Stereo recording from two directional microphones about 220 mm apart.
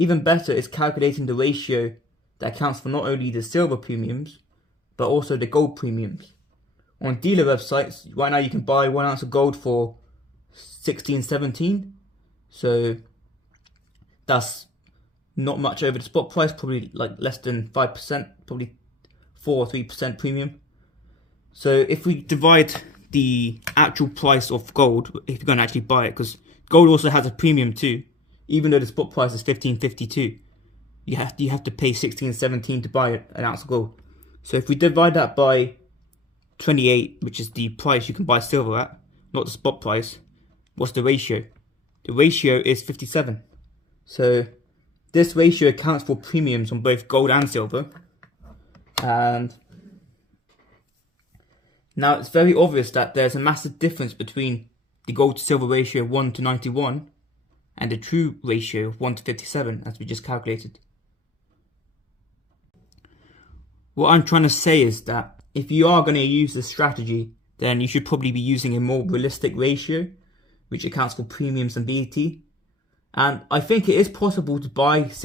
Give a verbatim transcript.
Even better is calculating the ratio that accounts for not only the silver premiums, but also the gold premiums. On dealer websites, right now you can buy one ounce of gold for sixteen seventeen, so that's not much over the spot price, probably like less than five percent, probably four or three percent premium. So if we divide the actual price of gold, if you're going to actually buy it, because gold also has a premium too, even though the spot price is fifteen fifty-two, you have to, you have to pay sixteen seventeen to buy an ounce of gold. So if we divide that by twenty-eight, which is the price you can buy silver at, not the spot price, what's the ratio? The ratio is fifty-seven. So this ratio accounts for premiums on both gold and silver. And now it's very obvious that there's a massive difference between the gold to silver ratio of one to ninety-one and the true ratio of one to fifty-seven, as we just calculated. What I'm trying to say is that if you are going to use this strategy, then you should probably be using a more realistic ratio, which accounts for premiums and B E T. And I think it is possible to buy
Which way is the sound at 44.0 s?
15° left (ahead or behind).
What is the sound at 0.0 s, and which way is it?
Speech, 20° left (ahead or behind).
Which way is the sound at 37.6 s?
30° left (ahead or behind).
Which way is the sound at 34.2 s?
30° left (ahead or behind).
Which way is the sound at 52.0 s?
20° left (ahead or behind).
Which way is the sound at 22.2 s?
35° left (ahead or behind).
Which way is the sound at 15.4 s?
20° left (ahead or behind).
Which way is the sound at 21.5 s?
20° left (ahead or behind).